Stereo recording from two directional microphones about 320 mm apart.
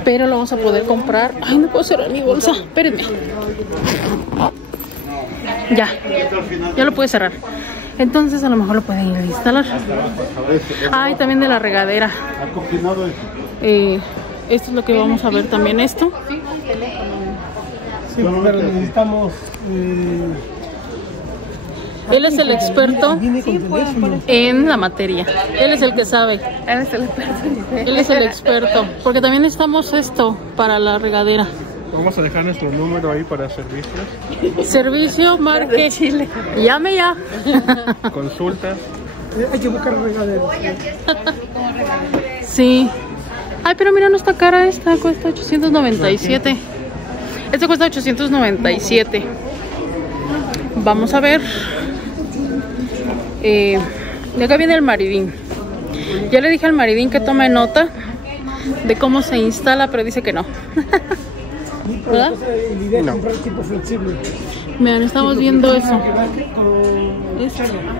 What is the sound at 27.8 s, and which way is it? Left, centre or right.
A woman's voice, centre.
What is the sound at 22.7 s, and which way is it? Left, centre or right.
A woman's voice, centre.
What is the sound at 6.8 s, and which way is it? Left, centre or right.
A woman's voice, centre.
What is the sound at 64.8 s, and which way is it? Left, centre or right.
A woman's voice, centre.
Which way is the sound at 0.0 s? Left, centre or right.
Centre.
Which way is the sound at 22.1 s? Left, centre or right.
Centre.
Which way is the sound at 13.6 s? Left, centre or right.
Centre.